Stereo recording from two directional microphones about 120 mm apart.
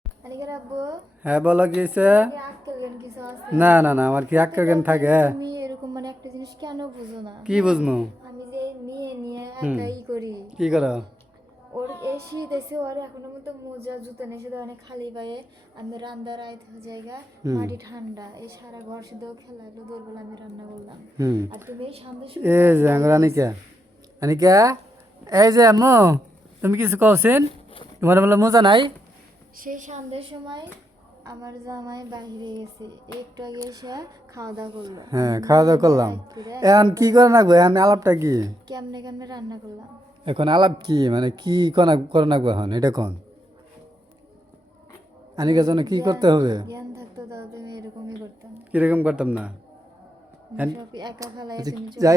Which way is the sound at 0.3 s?
25° right (ahead or behind).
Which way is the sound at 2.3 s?
25° right (ahead or behind).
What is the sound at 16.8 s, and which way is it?
A woman's voice, 25° right (ahead or behind).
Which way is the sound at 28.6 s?
40° right (ahead or behind).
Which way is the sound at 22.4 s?
20° right (ahead or behind).